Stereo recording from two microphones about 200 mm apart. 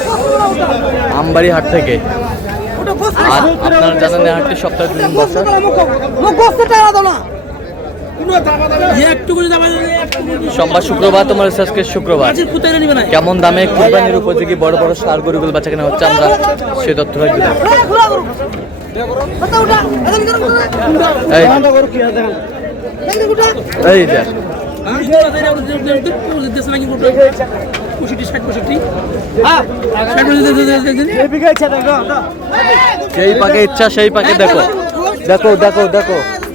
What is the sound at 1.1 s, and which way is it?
A man's voice, 15° left (ahead or behind).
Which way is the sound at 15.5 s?
Centre (ahead or behind).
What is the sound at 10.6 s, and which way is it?
A man's voice, centre (ahead or behind).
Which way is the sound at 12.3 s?
55° left (ahead or behind).